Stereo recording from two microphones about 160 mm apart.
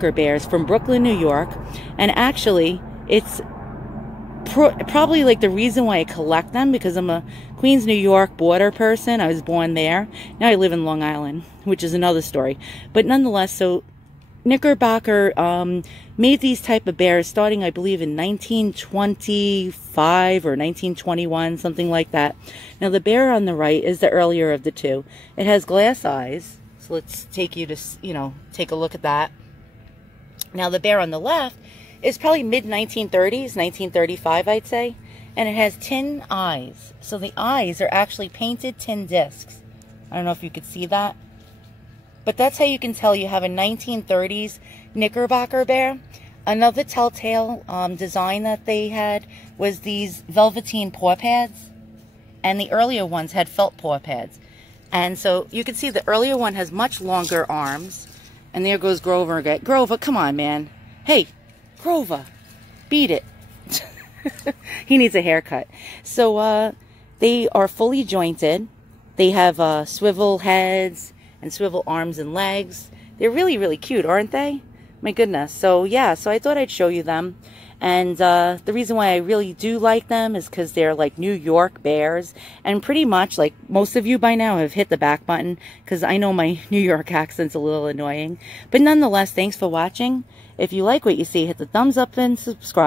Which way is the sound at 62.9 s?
20° right (ahead or behind).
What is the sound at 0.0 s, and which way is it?
Speech, centre (ahead or behind).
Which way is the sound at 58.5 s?
20° right (ahead or behind).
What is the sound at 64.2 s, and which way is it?
A woman's voice, 10° right (ahead or behind).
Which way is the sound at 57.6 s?
5° right (ahead or behind).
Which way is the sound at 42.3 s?
15° left (ahead or behind).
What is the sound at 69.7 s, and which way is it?
Speech, 10° right (ahead or behind).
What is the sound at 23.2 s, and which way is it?
Speech, 10° left (ahead or behind).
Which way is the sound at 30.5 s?
5° left (ahead or behind).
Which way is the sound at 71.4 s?
Centre (ahead or behind).